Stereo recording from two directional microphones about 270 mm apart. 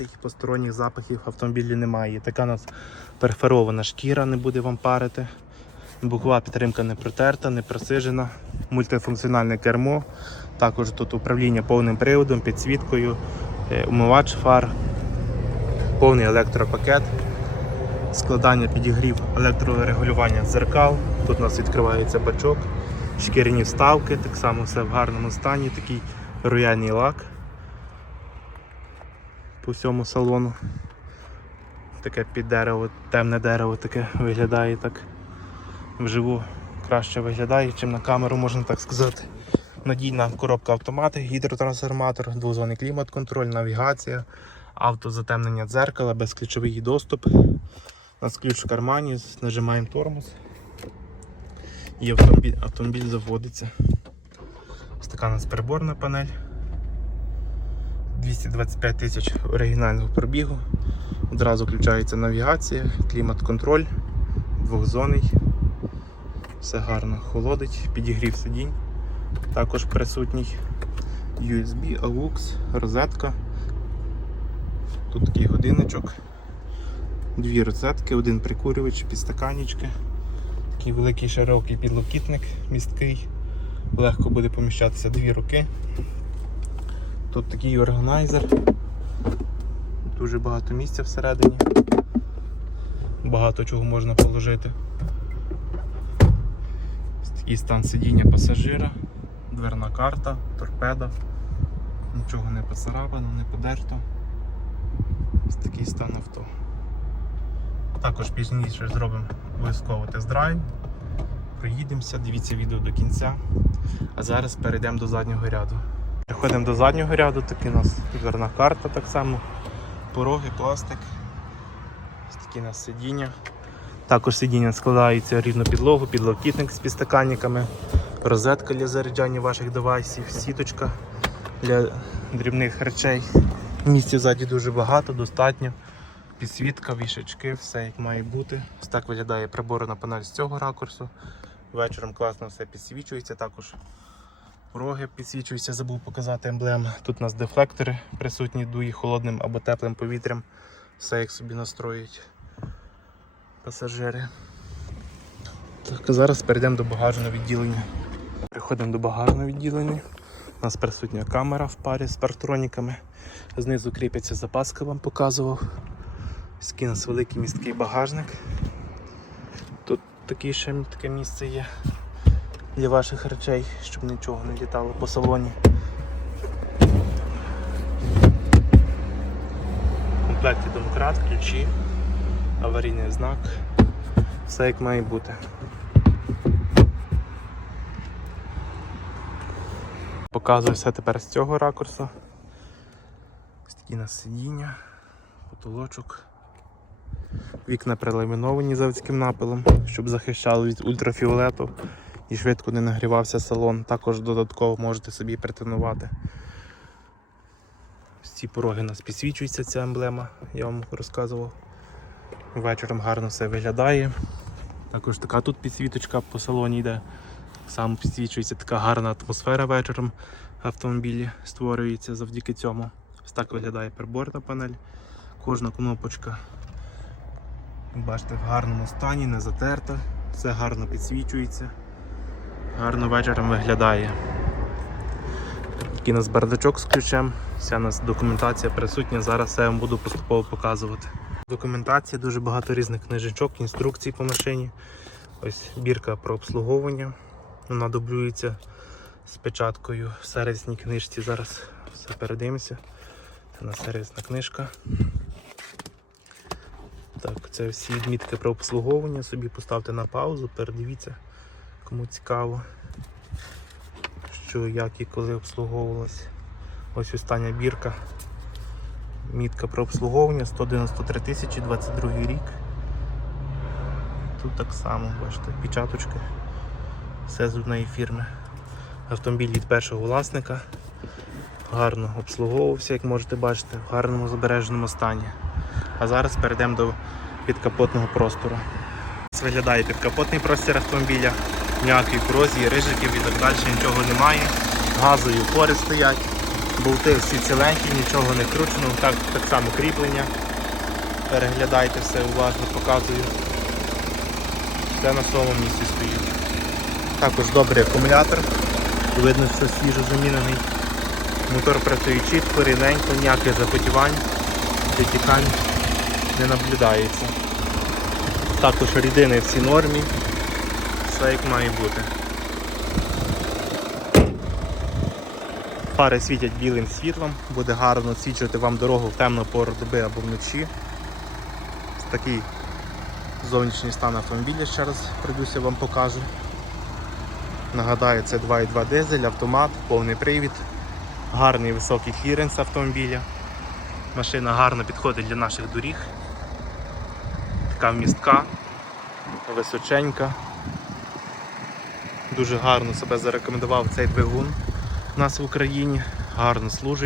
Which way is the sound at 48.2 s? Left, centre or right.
Right.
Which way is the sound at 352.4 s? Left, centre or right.
Centre.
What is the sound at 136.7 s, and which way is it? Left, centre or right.
Speech, centre.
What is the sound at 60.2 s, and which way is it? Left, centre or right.
A man's voice, right.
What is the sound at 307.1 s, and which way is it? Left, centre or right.
Speech, centre.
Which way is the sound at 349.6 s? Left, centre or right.
Centre.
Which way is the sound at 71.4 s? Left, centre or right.
Centre.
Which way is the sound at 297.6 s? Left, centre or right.
Centre.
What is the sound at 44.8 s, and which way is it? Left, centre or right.
Speech, centre.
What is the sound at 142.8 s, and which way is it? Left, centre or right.
Speech, centre.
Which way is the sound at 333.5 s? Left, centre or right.
Centre.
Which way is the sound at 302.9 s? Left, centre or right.
Centre.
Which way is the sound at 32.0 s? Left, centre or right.
Centre.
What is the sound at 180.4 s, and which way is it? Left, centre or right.
Speech, centre.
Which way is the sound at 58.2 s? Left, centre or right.
Centre.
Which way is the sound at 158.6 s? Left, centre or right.
Centre.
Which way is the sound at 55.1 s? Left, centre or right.
Centre.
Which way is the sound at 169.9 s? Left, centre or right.
Centre.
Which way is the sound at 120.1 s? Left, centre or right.
Centre.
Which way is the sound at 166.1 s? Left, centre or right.
Centre.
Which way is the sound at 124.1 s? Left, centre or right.
Centre.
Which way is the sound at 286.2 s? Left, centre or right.
Centre.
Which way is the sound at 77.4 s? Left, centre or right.
Centre.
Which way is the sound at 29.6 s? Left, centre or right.
Centre.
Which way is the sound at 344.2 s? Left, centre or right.
Centre.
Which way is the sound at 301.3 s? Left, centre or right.
Centre.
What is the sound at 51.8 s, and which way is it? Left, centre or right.
Speech, right.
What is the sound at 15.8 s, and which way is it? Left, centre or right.
Speech, centre.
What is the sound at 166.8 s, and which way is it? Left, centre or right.
Speech, centre.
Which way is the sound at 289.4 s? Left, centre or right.
Centre.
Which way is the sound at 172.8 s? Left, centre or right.
Centre.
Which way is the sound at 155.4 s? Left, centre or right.
Right.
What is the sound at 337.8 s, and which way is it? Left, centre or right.
Speech, centre.